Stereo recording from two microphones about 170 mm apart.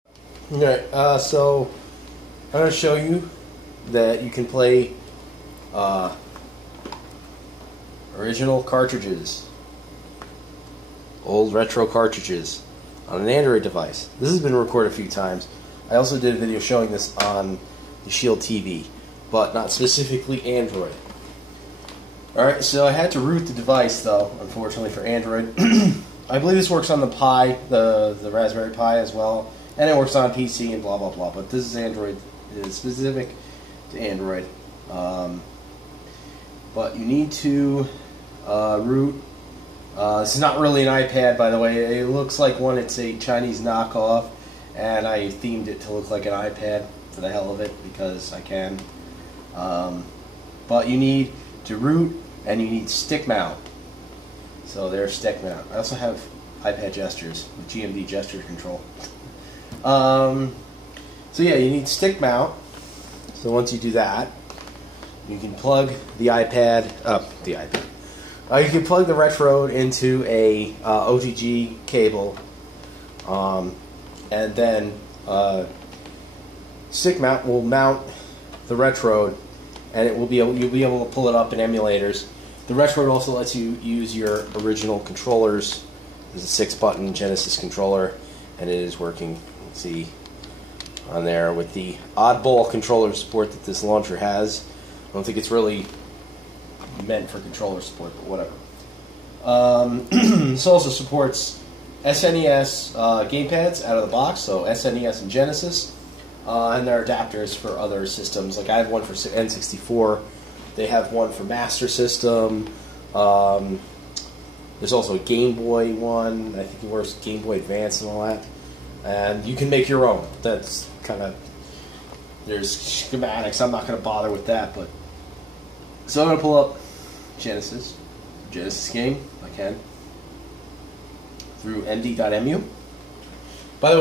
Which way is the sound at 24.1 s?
15° left (ahead or behind).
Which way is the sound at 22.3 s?
30° left (ahead or behind).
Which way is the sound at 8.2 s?
25° left (ahead or behind).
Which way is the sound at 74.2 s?
30° left (ahead or behind).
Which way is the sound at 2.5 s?
30° left (ahead or behind).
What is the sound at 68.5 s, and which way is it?
Speech, 25° left (ahead or behind).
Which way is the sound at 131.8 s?
20° left (ahead or behind).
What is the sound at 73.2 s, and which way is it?
Speech, 20° left (ahead or behind).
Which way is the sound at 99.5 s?
25° left (ahead or behind).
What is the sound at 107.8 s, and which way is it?
Speech, 35° left (ahead or behind).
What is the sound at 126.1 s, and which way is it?
Speech, 15° left (ahead or behind).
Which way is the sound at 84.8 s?
15° left (ahead or behind).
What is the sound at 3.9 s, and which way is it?
Speech, 20° left (ahead or behind).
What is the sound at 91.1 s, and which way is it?
Speech, 10° left (ahead or behind).